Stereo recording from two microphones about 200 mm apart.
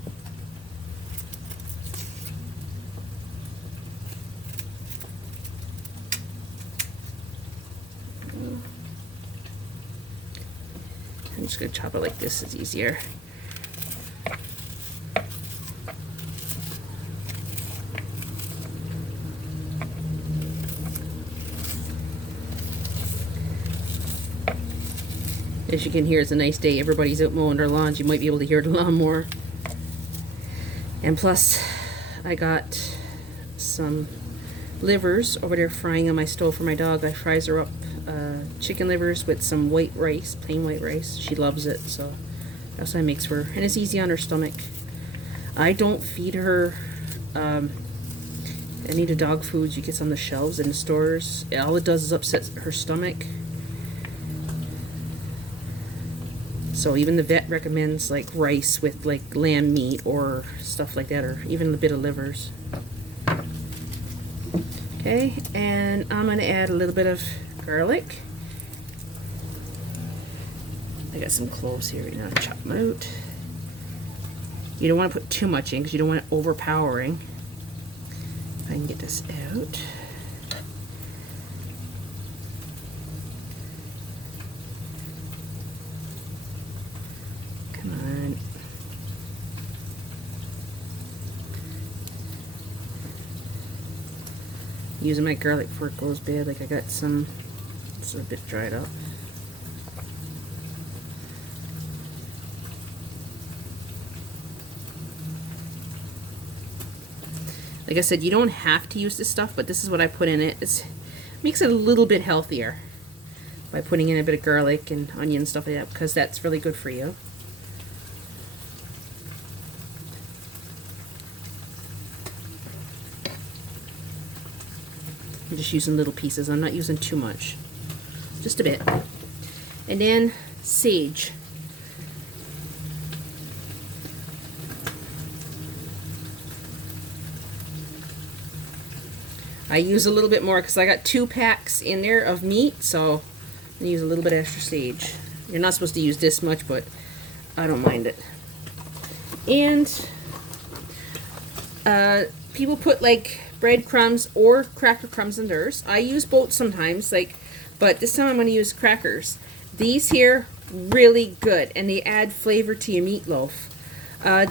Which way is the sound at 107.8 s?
55° right (ahead or behind).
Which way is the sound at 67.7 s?
70° right (ahead or behind).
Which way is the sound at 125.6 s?
60° right (ahead or behind).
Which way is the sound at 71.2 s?
45° right (ahead or behind).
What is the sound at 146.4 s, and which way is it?
Speech, 60° right (ahead or behind).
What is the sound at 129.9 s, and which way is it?
A woman's voice, 45° right (ahead or behind).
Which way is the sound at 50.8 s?
80° right.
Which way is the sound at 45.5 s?
60° right (ahead or behind).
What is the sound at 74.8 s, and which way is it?
Speech, 50° right (ahead or behind).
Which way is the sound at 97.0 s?
65° right (ahead or behind).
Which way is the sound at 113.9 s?
55° right (ahead or behind).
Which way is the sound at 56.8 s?
60° right (ahead or behind).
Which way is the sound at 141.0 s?
60° right (ahead or behind).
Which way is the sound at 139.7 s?
60° right (ahead or behind).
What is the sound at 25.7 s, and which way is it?
Speech, 60° right (ahead or behind).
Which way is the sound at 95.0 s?
55° right (ahead or behind).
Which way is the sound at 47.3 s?
60° right (ahead or behind).